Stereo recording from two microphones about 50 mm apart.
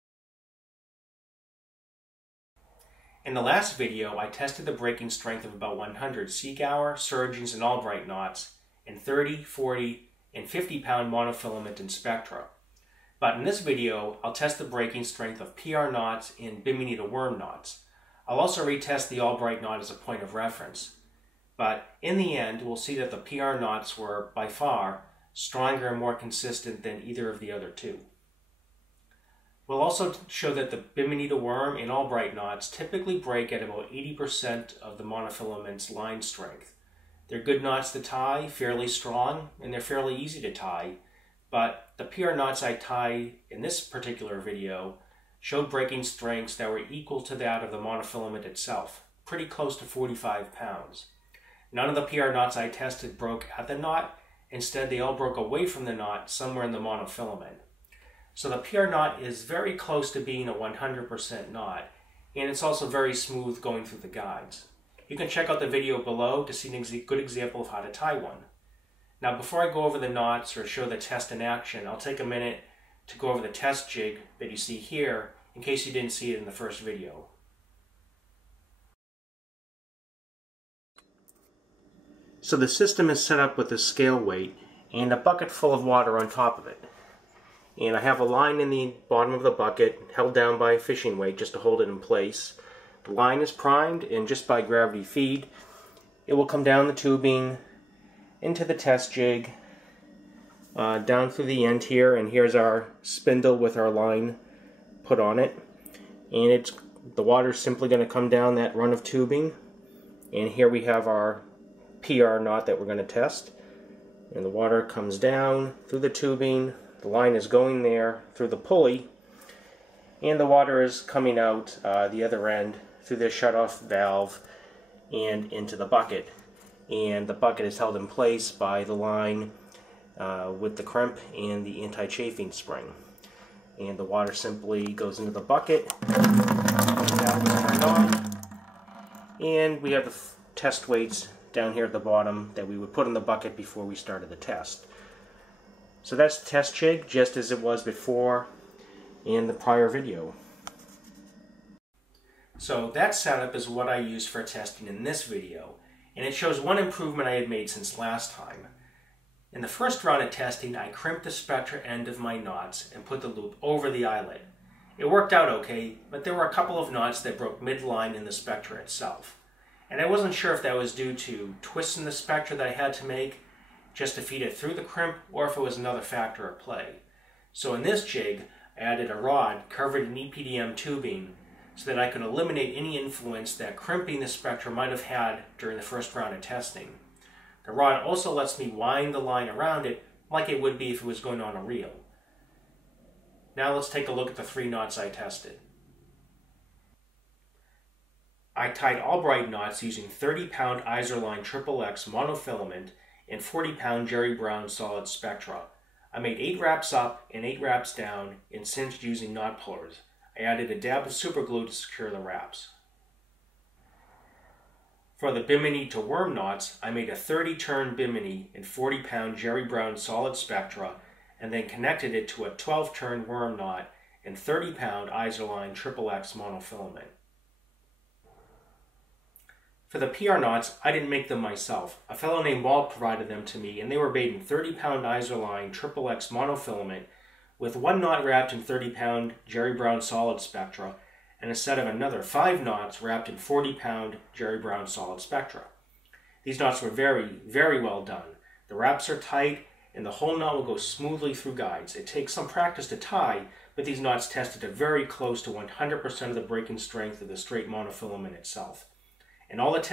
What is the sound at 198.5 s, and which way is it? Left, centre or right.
Speech, centre.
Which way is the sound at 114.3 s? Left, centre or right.
Centre.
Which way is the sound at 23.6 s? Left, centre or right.
Centre.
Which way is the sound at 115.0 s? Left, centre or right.
Centre.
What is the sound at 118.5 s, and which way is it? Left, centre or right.
Speech, centre.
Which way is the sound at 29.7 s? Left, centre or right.
Centre.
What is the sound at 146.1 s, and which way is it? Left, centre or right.
Speech, centre.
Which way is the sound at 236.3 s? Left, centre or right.
Centre.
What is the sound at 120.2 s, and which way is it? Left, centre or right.
Speech, centre.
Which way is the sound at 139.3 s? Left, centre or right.
Centre.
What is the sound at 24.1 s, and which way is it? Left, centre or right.
Speech, centre.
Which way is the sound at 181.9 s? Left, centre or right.
Centre.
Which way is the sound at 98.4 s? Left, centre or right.
Centre.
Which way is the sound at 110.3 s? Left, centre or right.
Centre.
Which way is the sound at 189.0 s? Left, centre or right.
Centre.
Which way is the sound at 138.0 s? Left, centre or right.
Right.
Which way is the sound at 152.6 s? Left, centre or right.
Centre.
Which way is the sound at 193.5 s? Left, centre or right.
Centre.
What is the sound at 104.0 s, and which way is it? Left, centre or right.
Speech, right.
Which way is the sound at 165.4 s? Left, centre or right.
Centre.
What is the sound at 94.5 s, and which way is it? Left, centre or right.
Speech, centre.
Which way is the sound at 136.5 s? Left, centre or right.
Centre.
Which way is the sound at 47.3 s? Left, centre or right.
Centre.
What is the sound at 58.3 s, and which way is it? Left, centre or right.
Speech, centre.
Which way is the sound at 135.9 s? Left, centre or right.
Centre.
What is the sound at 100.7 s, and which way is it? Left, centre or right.
Speech, centre.